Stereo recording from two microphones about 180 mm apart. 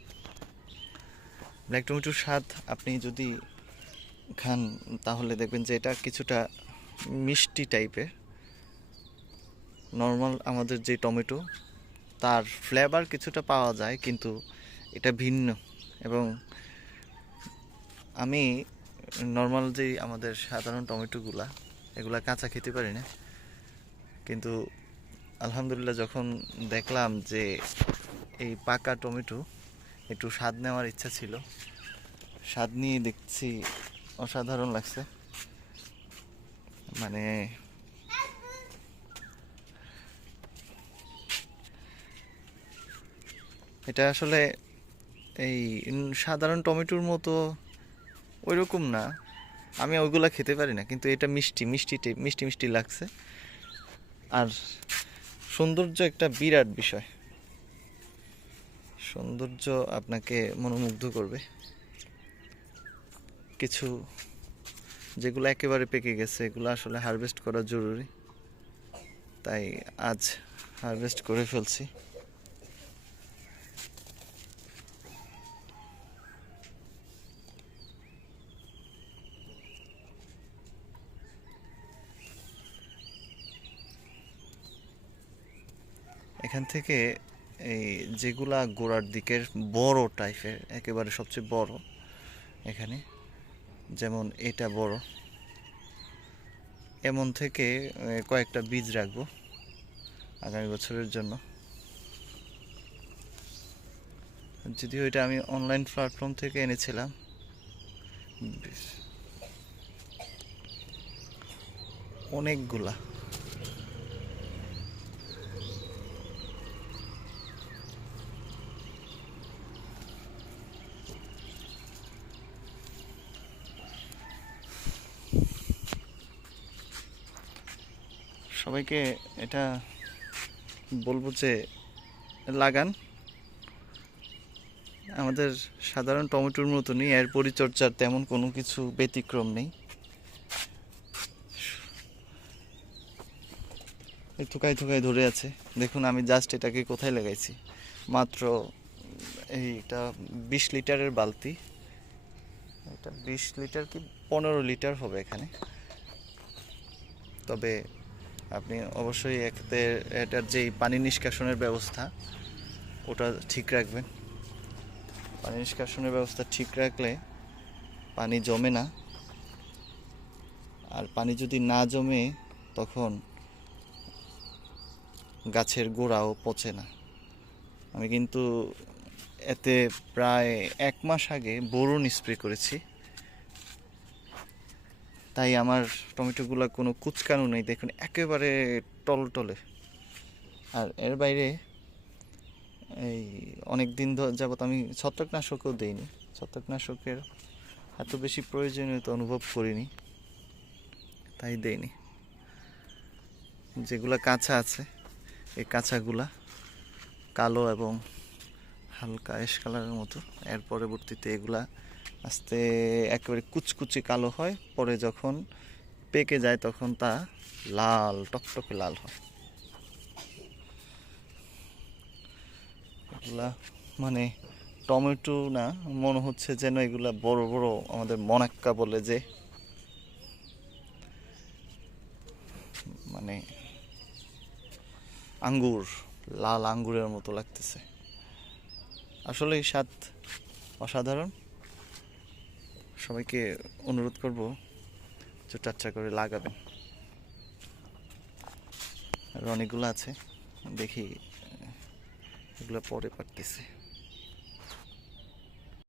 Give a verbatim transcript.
Black টমেটোর স্বাদ আপনি যদি খান তাহলে দেখবেন যে এটা কিছুটা মিষ্টি টাইপের। নর্মাল আমাদের যে টমেটো তার ফ্লেভার কিছুটা পাওয়া যায়, কিন্তু এটা ভিন্ন। এবং আমি নর্মাল যে আমাদের সাধারণ টমেটোগুলা এগুলা কাঁচা খেতে পারি না, কিন্তু আলহামদুলিল্লাহ যখন দেখলাম যে এই পাকা টমেটো একটু স্বাদ নেওয়ার ইচ্ছা ছিল, স্বাদ নিয়ে দেখছি অসাধারণ লাগছে। মানে এটা আসলে এই সাধারণ টমেটোর মতো ওই রকম না, আমি ওইগুলা খেতে পারি না, কিন্তু এটা মিষ্টি মিষ্টি মিষ্টি মিষ্টি লাগছে। আর সৌন্দর্য একটা বিরাট বিষয়, সৌন্দর্য আপনাকে মনোমুগ্ধ করবে। কিছু যেগুলো একেবারে পেকে গেছে এগুলো আসলে হারভেস্ট করা জরুরি, তাই আজ হারভেস্ট করে ফেলছি। এখান থেকে এই যেগুলা গোড়ার দিকের বড় টাইপের একেবারে সবচেয়ে বড়, এখানে যেমন এটা বড়, এমন থেকে কয়েকটা বীজ রাখবো আগামী বছরের জন্য। যদিও এটা আমি অনলাইন প্ল্যাটফর্ম থেকে এনেছিলাম। অনেকগুলা সবাইকে এটা বলবো যে লাগান। আমাদের সাধারণ টমেটোর মতনই এর পরিচর্যার তেমন কোনো কিছু ব্যতিক্রম নেই। থুকায় থুকায় ধরে আছে, দেখুন আমি জাস্ট এটাকে কোথায় লাগাইছি, মাত্র এইটা বিশ লিটারের বালতি, এটা বিশ লিটার কি পনেরো লিটার হবে এখানে। তবে আপনি অবশ্যই এতে এটার যেই পানি নিষ্কাশনের ব্যবস্থা ওটা ঠিক রাখবেন। পানি নিষ্কাশনের ব্যবস্থা ঠিক রাখলে পানি জমে না, আর পানি যদি না জমে তখন গাছের গোড়াও পচে না। আমি কিন্তু এতে প্রায় এক মাস আগে বোরন স্প্রে করেছি, তাই আমার টমেটোগুলো কোনো কুচকানো নেই, দেখুন একেবারে টলটলে। আর এর বাইরে এই অনেক দিন যাবত আমি ছত্রাকনাশকও দিইনি, ছত্রাকনাশকের এত বেশি প্রয়োজনীয়তা অনুভব করিনি, তাই দেইনি। যেগুলা কাঁচা আছে এই কাঁচাগুলা কালো এবং হালকা অ্যাশ কালারের মতো, এর পরবর্তীতে এগুলা আস্তে একেবারে কুচকুচি কালো হয়, পরে যখন পেকে যায় তখন তা লাল টকটকে লাল হয়। এগুলা মানে টমেটো না, মনে হচ্ছে যেন এগুলা বড় বড় আমাদের মনাক্কা বলে যে, মানে আঙ্গুর, লাল আঙ্গুরের মতো লাগতেছে। আসলে এই স্বাদ অসাধারণ। সবাইকে অনুরোধ করব যে চারটা করে লাগাবেন। আর অনেকগুলো আছে, দেখি এগুলো পরে পারতেছে।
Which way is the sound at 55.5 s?
10° left (ahead or behind).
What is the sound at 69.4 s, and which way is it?
Speech, 5° left (ahead or behind).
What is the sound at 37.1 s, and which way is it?
Speech, 10° left (ahead or behind).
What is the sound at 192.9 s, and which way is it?
Speech, 25° left (ahead or behind).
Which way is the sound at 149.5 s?
15° left (ahead or behind).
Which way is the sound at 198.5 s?
15° left (ahead or behind).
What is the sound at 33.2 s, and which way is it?
Speech, 40° left (ahead or behind).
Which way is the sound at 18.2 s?
10° left (ahead or behind).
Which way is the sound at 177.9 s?
30° left (ahead or behind).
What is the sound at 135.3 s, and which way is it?
Speech, 15° left (ahead or behind).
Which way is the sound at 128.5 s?
10° left (ahead or behind).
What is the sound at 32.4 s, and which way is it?
Speech, 25° left (ahead or behind).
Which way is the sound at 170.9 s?
35° left (ahead or behind).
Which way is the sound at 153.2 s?
30° left (ahead or behind).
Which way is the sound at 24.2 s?
15° left (ahead or behind).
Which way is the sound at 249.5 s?
20° left (ahead or behind).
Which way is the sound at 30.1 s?
20° left (ahead or behind).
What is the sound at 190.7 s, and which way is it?
Speech, 30° left (ahead or behind).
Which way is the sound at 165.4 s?
20° left (ahead or behind).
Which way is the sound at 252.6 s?
Centre (ahead or behind).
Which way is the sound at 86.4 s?
10° left (ahead or behind).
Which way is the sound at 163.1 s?
10° left (ahead or behind).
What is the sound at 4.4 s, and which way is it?
Speech, 50° left (ahead or behind).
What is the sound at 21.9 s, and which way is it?
Speech, 10° left (ahead or behind).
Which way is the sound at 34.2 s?
20° left (ahead or behind).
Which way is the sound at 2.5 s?
25° left (ahead or behind).